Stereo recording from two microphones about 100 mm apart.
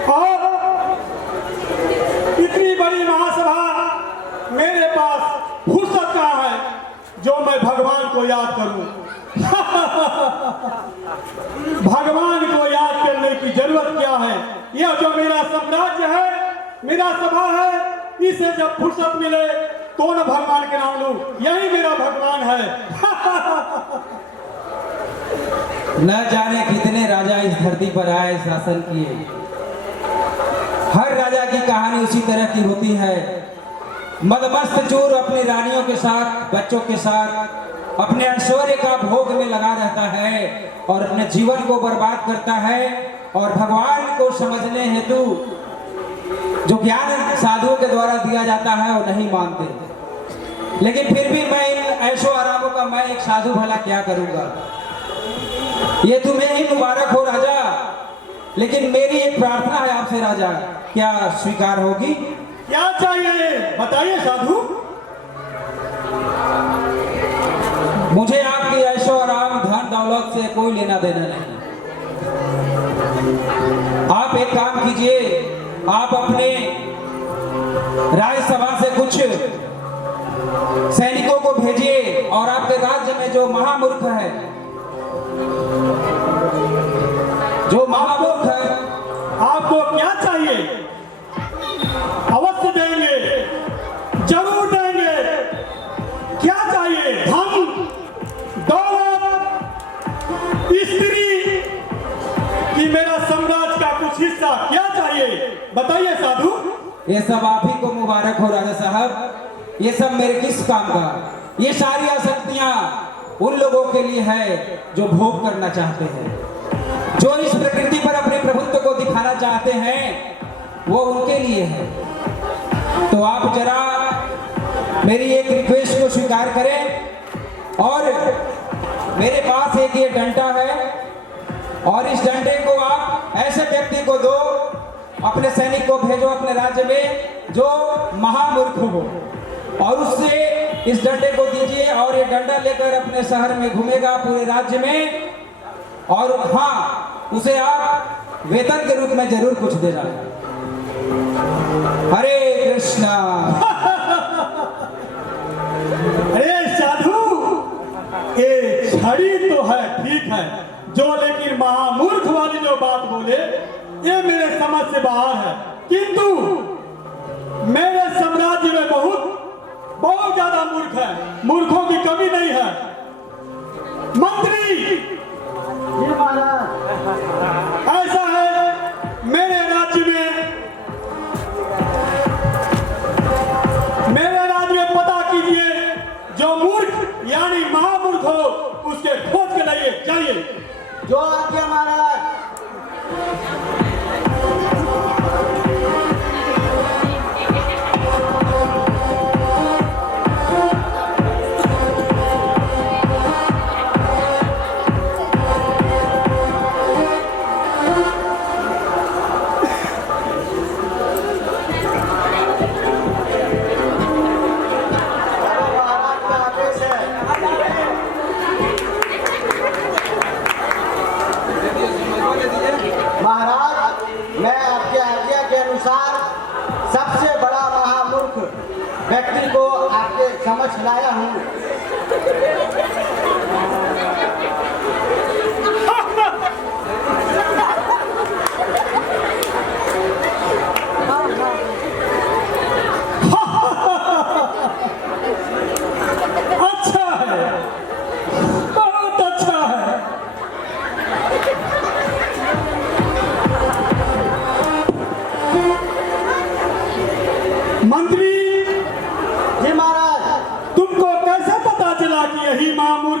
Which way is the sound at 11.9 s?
50° right (ahead or behind).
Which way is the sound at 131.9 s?
50° right (ahead or behind).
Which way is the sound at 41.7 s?
55° right (ahead or behind).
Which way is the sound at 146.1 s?
50° right (ahead or behind).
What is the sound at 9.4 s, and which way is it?
Laughter, 50° right (ahead or behind).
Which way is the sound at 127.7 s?
50° right (ahead or behind).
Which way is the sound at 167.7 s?
50° right (ahead or behind).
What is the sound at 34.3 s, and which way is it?
A man's voice, 50° right (ahead or behind).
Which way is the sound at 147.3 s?
50° right (ahead or behind).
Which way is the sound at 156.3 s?
50° right (ahead or behind).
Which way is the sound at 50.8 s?
50° right (ahead or behind).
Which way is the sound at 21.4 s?
50° right (ahead or behind).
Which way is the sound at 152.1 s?
50° right (ahead or behind).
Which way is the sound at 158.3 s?
50° right (ahead or behind).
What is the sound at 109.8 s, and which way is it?
Speech, 50° right (ahead or behind).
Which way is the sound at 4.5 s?
55° right (ahead or behind).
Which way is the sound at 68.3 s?
50° right (ahead or behind).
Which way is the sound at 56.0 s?
50° right (ahead or behind).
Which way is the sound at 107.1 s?
50° right (ahead or behind).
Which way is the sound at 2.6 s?
50° right (ahead or behind).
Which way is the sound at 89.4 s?
50° right (ahead or behind).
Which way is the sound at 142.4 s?
50° right (ahead or behind).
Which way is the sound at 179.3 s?
50° right (ahead or behind).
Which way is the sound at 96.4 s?
50° right (ahead or behind).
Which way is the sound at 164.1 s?
50° right (ahead or behind).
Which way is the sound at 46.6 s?
50° right (ahead or behind).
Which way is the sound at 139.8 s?
50° right (ahead or behind).